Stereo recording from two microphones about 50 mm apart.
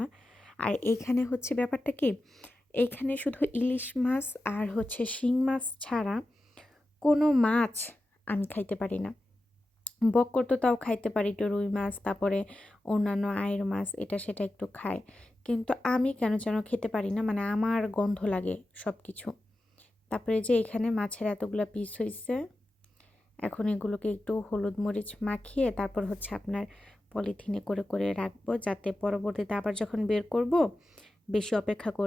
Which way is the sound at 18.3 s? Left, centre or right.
Left.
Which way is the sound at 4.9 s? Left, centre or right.
Left.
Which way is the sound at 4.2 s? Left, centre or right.
Left.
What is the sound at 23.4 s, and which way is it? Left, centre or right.
Speech, left.